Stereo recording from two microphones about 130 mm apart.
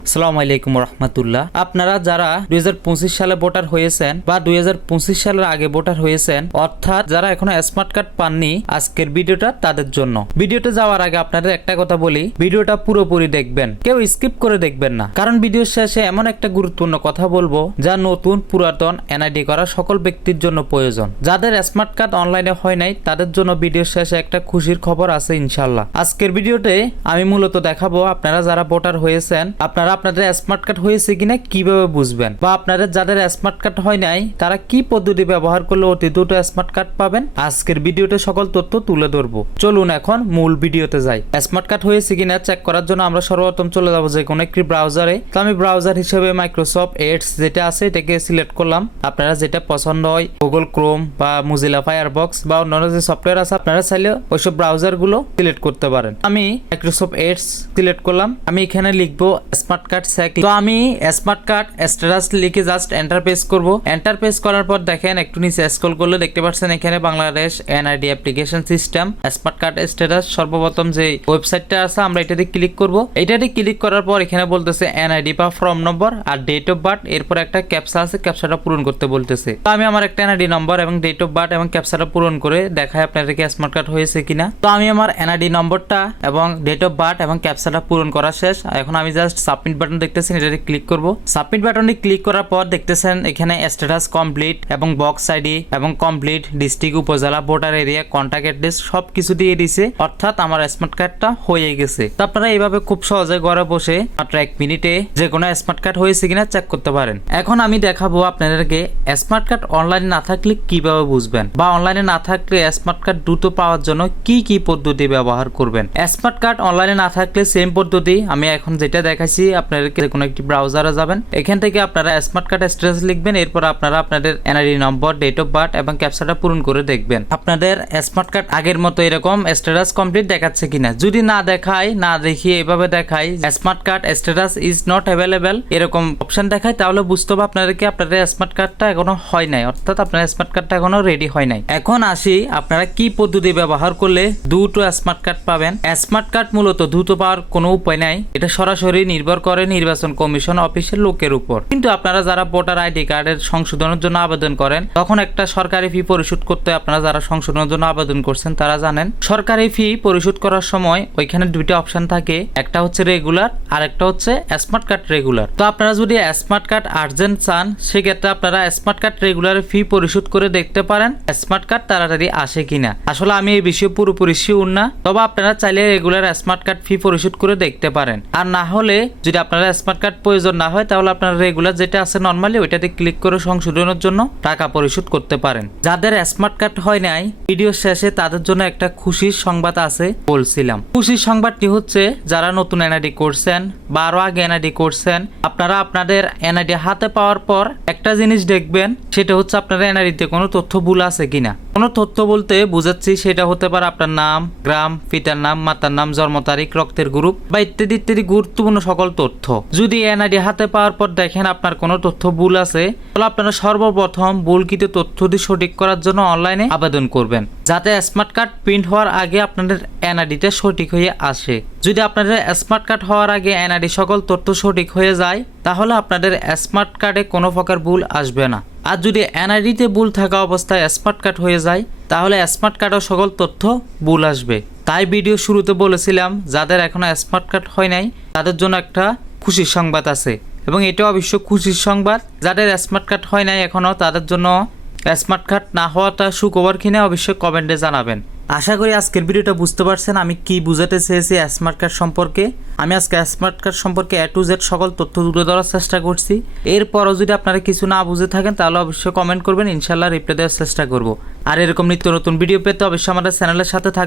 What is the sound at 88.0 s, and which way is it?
Speech, 15° right (ahead or behind).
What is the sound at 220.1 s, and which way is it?
Speech, 5° right (ahead or behind).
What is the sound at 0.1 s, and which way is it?
Speech, 40° right (ahead or behind).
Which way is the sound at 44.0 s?
30° right (ahead or behind).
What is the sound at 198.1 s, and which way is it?
Speech, 10° right (ahead or behind).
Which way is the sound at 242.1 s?
Centre (ahead or behind).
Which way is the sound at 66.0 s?
15° right (ahead or behind).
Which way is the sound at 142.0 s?
15° right (ahead or behind).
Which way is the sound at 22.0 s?
30° right (ahead or behind).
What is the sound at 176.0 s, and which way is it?
Speech, 10° right (ahead or behind).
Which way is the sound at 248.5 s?
15° right (ahead or behind).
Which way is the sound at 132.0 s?
5° right (ahead or behind).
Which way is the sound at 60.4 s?
15° right (ahead or behind).